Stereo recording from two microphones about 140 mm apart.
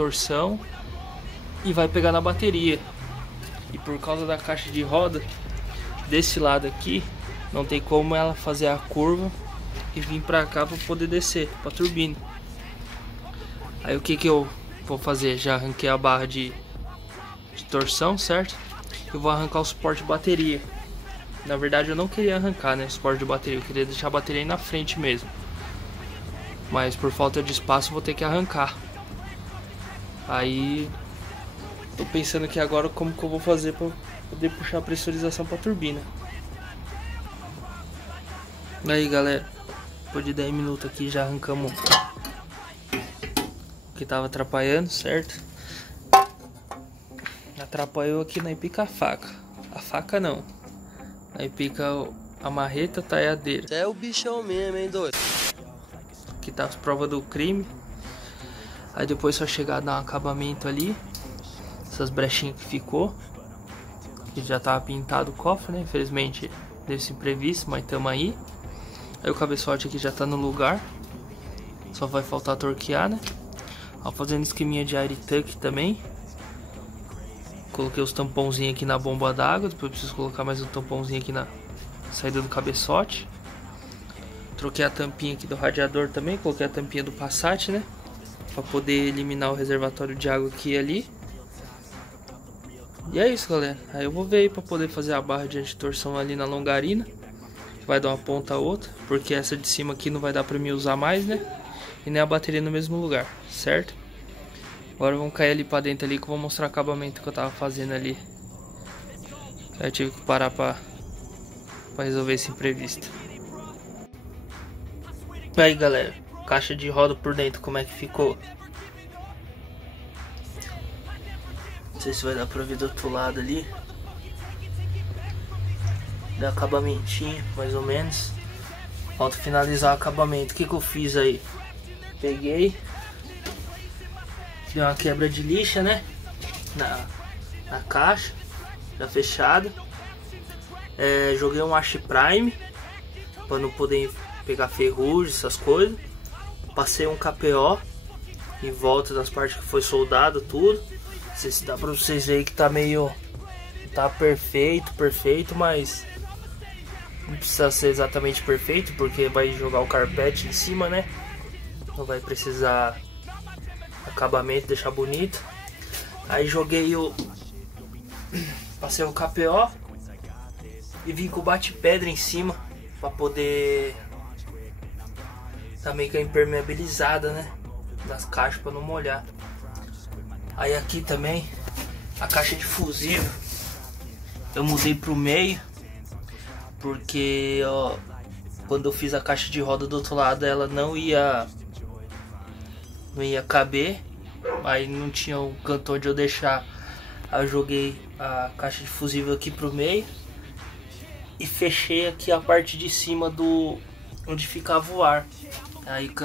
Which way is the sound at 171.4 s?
15° left (ahead or behind).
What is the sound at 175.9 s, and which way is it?
Speech, 15° left (ahead or behind).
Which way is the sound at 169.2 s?
20° left (ahead or behind).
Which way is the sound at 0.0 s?
Centre (ahead or behind).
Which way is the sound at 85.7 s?
10° right (ahead or behind).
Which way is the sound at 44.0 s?
5° left (ahead or behind).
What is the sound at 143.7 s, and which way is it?
Speech, 15° left (ahead or behind).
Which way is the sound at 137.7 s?
30° left (ahead or behind).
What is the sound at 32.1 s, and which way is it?
Speech, centre (ahead or behind).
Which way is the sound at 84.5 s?
Centre (ahead or behind).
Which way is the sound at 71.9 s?
Centre (ahead or behind).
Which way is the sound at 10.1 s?
Centre (ahead or behind).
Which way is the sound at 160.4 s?
20° left (ahead or behind).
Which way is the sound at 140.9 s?
25° left (ahead or behind).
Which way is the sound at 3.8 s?
5° right (ahead or behind).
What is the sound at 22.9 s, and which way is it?
Speech, centre (ahead or behind).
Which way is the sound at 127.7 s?
15° left (ahead or behind).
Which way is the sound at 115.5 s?
5° left (ahead or behind).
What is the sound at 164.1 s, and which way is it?
Speech, 20° left (ahead or behind).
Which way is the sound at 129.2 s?
10° left (ahead or behind).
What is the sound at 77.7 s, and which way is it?
Speech, 10° left (ahead or behind).